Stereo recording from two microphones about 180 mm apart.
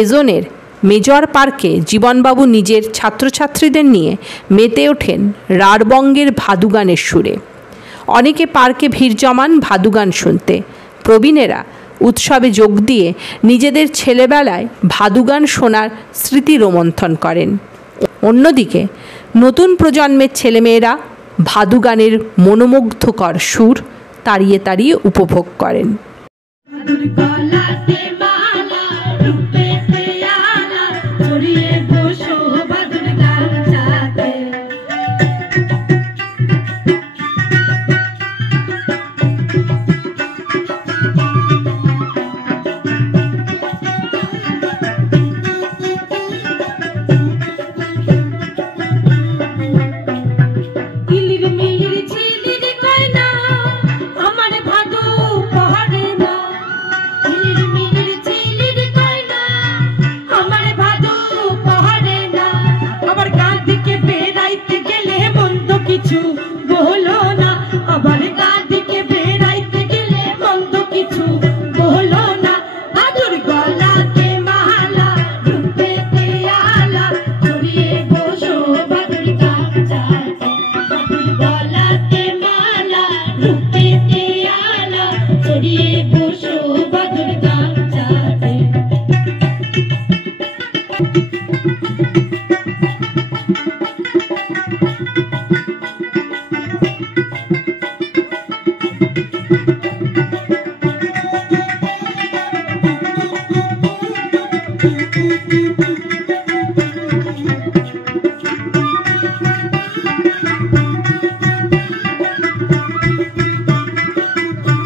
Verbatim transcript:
সেজনের major পার্কে জীবনবাবু নিজের ছাত্রছাত্রীদের নিয়ে মেতে ওঠেন রাঢ়বঙ্গের ভাদু গানের সুরে। অনেকে পার্কে ভিড় জমান ভাদু গান শুনতে। প্রবীণেরা উৎসবে যোগ দিয়ে নিজেদের ছেলেবেলায় ভাদু গান শোনার স্মৃতি রোমন্থন করেন। অন্যদিকে নতুন প্রজন্মের ছেলেমেয়েরা ভাদু গানের মনোমুগ্ধকর সুর তাড়িয়ে তাড়িয়ে উপভোগ করেন।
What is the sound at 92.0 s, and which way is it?
Music, 65° left (ahead or behind).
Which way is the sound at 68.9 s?
60° left (ahead or behind).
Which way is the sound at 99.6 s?
60° left (ahead or behind).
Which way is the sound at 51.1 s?
60° left (ahead or behind).